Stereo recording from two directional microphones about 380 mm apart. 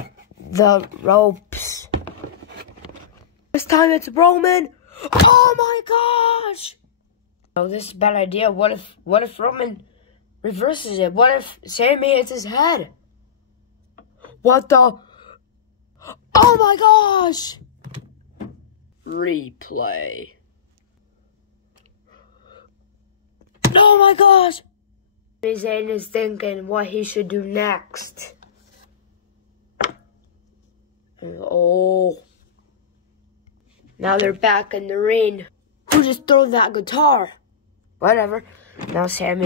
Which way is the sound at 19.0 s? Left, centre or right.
Left.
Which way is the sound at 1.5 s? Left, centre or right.
Centre.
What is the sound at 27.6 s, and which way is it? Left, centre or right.
Speech, centre.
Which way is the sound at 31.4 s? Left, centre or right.
Centre.